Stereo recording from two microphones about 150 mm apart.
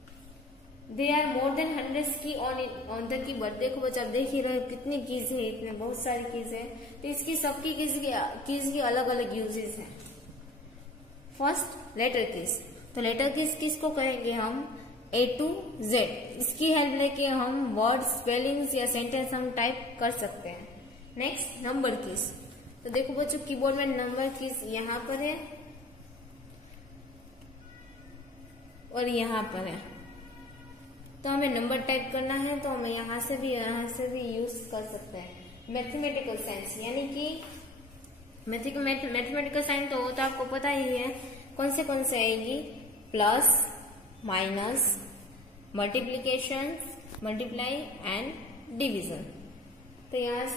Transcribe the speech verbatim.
They are more than hundreds की on on the keyboard. देखो बच्चा, आप देख ही रहे कितनी कीज है, इतने बहुत सारी कीज है। तो इसकी सबकी कीज की कीज की अलग अलग यूजेस है। फर्स्ट लेटर कीज, तो लेटर कीज किसको कहेंगे हम? ए टू जेड। इसकी हेल्प लेके हम वर्ड स्पेलिंग्स या सेंटेंस हम टाइप कर सकते हैं। नेक्स्ट नंबर कीज, तो देखो बच्चों कीबोर्ड में नंबर कीज यहाँ पर है और यहाँ पर है। तो हमें नंबर टाइप करना है तो हमें यहाँ से भी यहाँ से भी यूज कर सकते हैं। मैथमेटिकल साइंस, यानी कि मैथमेटिकल साइंस तो वो तो आपको पता ही है कौन से कौन से आएगी, plus, minus, multiplication, multiply and division. तो यहाँ से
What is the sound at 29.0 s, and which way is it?
A woman's voice, 40° left (ahead or behind).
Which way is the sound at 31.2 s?
50° left (ahead or behind).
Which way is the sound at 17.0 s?
50° left (ahead or behind).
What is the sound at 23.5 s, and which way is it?
A woman's voice, 55° left (ahead or behind).